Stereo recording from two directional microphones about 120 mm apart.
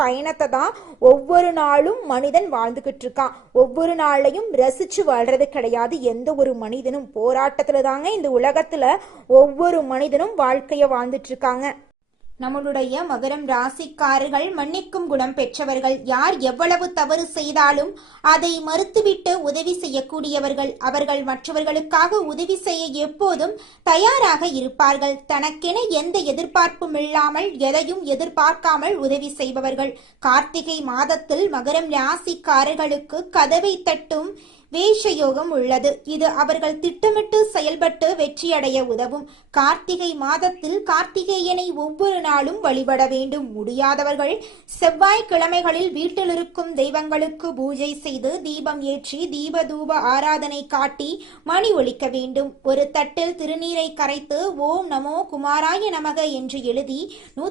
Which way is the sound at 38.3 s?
50° right (ahead or behind).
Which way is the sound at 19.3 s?
40° right (ahead or behind).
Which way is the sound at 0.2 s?
20° left (ahead or behind).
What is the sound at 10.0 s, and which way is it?
A woman's voice, 15° left (ahead or behind).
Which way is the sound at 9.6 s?
25° left (ahead or behind).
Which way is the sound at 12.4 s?
40° right (ahead or behind).